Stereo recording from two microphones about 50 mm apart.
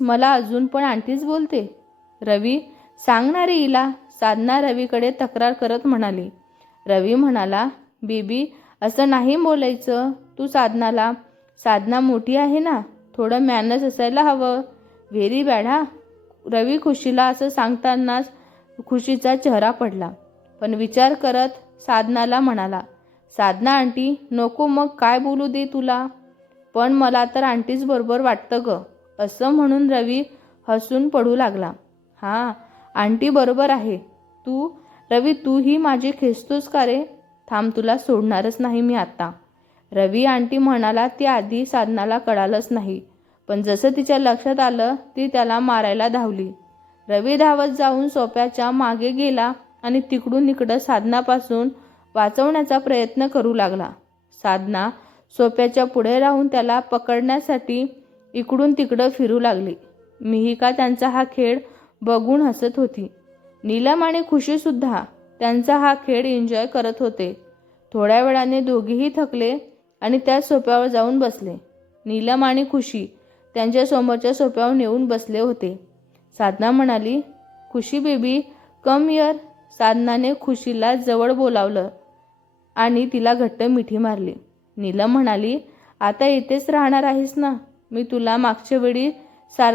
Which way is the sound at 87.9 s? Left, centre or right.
Left.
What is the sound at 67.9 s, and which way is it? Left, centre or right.
A woman's voice, left.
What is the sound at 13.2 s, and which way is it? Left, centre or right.
A woman's voice, centre.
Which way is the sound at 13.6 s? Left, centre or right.
Left.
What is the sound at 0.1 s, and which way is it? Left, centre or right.
A woman's voice, left.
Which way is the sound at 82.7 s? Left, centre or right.
Left.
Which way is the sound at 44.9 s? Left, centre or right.
Left.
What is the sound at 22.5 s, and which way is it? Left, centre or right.
A woman's voice, left.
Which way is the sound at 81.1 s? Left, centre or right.
Left.